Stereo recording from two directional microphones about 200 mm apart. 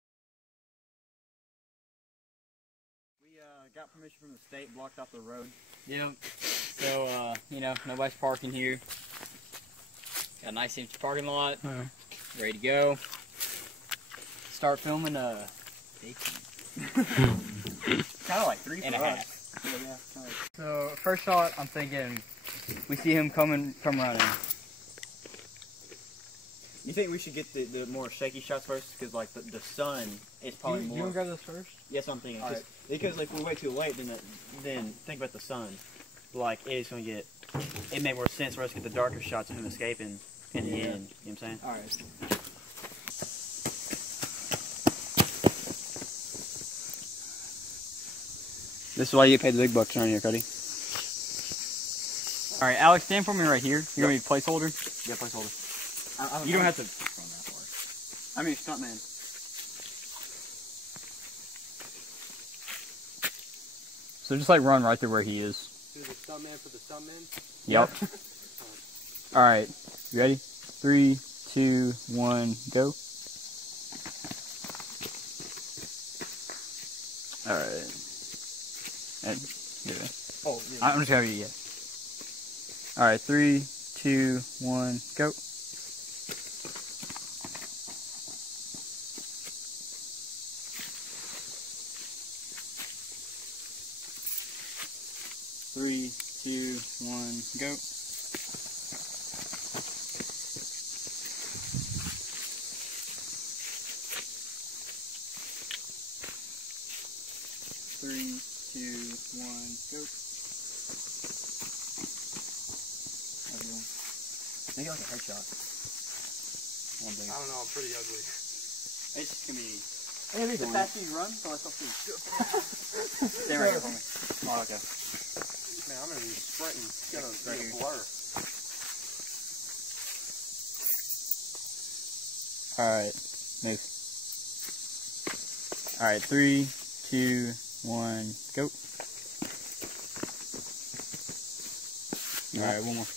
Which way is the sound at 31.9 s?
40° left (ahead or behind).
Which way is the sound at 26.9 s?
50° left (ahead or behind).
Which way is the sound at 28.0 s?
15° left (ahead or behind).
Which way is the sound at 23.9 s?
20° left (ahead or behind).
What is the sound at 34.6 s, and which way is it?
Speech, 5° left (ahead or behind).